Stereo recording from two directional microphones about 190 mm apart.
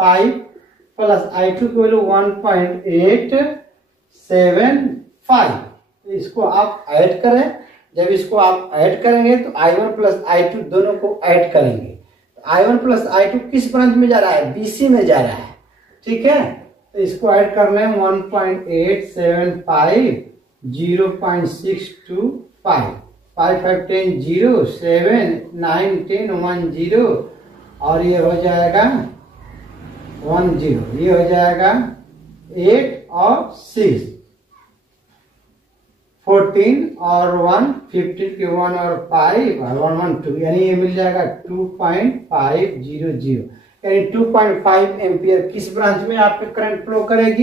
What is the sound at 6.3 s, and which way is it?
Speech, 25° right (ahead or behind).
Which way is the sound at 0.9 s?
25° right (ahead or behind).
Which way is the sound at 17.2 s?
25° right (ahead or behind).